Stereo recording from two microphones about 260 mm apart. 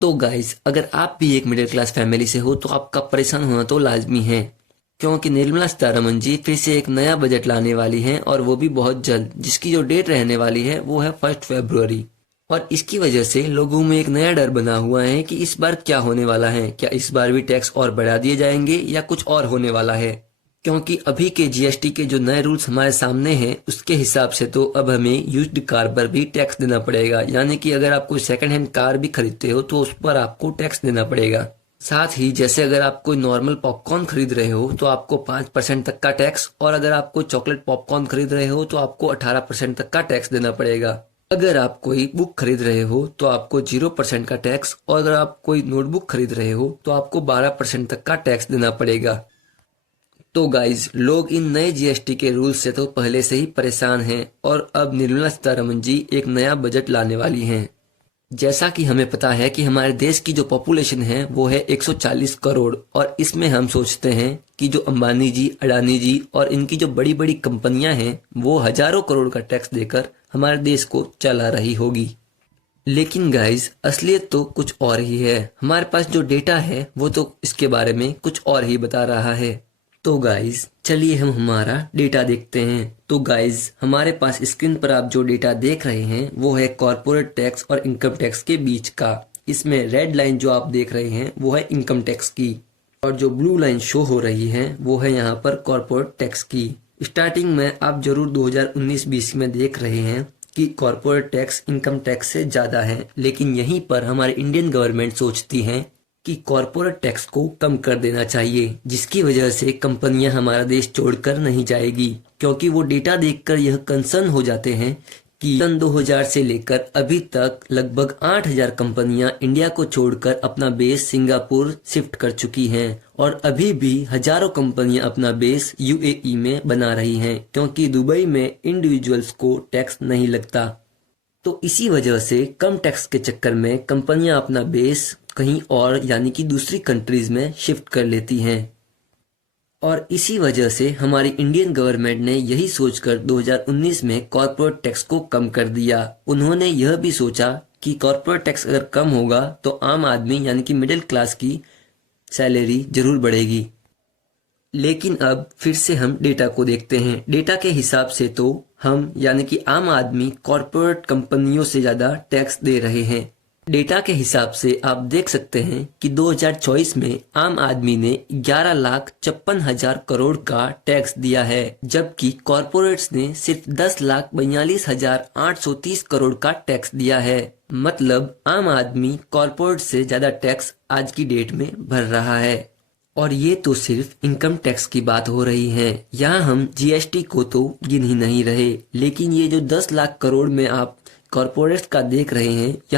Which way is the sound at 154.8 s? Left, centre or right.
Left.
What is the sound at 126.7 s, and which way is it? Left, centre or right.
Speech, left.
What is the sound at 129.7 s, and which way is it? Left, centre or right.
Speech, left.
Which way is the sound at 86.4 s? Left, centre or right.
Left.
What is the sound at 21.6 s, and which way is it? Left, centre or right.
Speech, left.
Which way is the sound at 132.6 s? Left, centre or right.
Left.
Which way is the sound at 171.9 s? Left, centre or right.
Left.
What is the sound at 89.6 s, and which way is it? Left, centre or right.
Speech, left.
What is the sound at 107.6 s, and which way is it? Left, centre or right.
Speech, left.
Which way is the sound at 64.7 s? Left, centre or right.
Left.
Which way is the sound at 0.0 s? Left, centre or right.
Left.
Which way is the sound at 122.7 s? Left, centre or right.
Left.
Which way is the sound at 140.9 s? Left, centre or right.
Left.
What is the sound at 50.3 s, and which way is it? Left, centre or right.
Speech, left.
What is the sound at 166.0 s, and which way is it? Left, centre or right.
Speech, left.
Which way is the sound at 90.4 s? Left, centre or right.
Left.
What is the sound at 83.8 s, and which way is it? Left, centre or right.
Speech, left.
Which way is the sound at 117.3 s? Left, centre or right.
Left.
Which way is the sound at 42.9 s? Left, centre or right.
Left.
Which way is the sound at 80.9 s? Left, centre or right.
Left.